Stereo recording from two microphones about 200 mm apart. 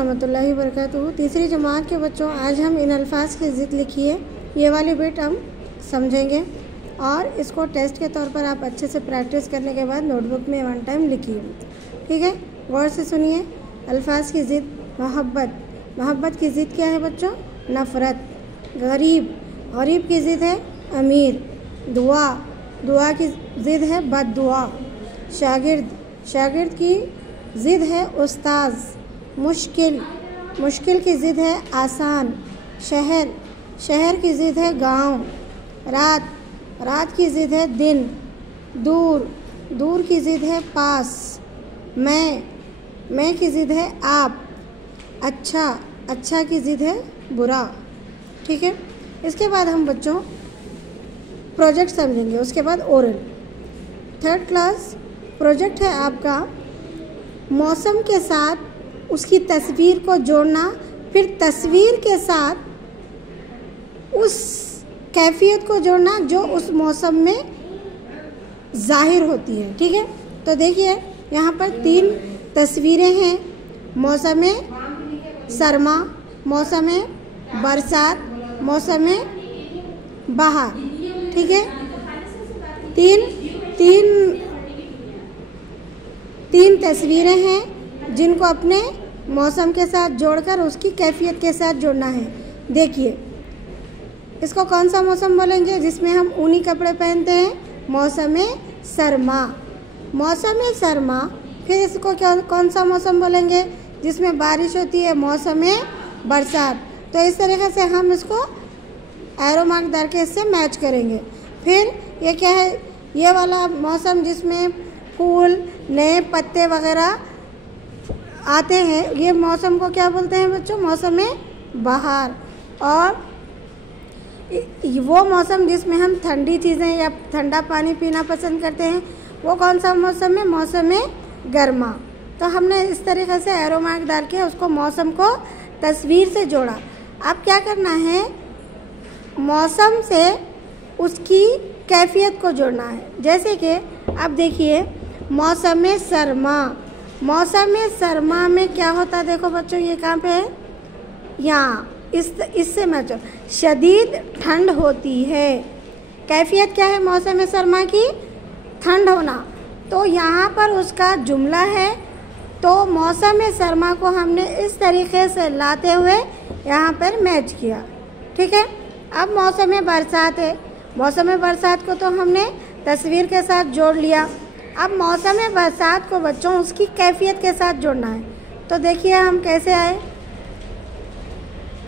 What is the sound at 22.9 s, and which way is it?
A woman's voice, 15° right (ahead or behind).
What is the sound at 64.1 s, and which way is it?
A woman's voice, 15° right (ahead or behind).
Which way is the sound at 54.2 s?
20° right (ahead or behind).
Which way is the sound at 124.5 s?
15° right (ahead or behind).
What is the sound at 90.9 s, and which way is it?
A child's voice, 15° right (ahead or behind).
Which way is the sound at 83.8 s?
15° right (ahead or behind).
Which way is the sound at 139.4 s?
10° right (ahead or behind).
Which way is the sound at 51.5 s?
15° right (ahead or behind).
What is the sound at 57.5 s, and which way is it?
A woman's voice, 15° right (ahead or behind).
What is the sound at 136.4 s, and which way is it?
A woman's voice, 10° right (ahead or behind).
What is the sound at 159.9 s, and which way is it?
A woman's voice, 10° right (ahead or behind).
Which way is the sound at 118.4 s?
15° right (ahead or behind).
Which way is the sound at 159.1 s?
10° right (ahead or behind).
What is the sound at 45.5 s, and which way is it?
A child's voice, 20° right (ahead or behind).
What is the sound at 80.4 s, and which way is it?
A woman's voice, 20° right (ahead or behind).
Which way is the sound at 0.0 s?
15° right (ahead or behind).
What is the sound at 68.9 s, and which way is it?
A woman's voice, 20° right (ahead or behind).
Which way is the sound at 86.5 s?
20° right (ahead or behind).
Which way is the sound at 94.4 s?
15° right (ahead or behind).